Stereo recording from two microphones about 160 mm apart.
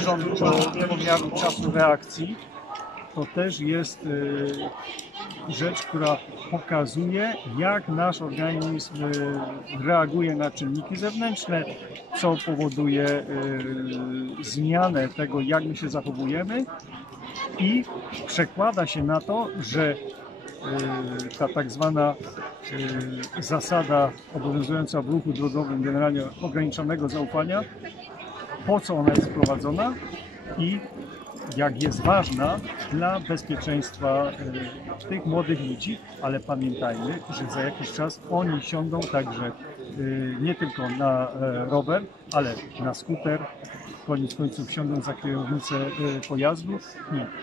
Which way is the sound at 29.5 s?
25° left (ahead or behind).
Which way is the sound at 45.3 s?
20° left (ahead or behind).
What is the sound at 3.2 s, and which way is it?
Speech, 20° left (ahead or behind).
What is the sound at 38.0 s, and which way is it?
Speech, 15° left (ahead or behind).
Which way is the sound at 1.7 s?
15° left (ahead or behind).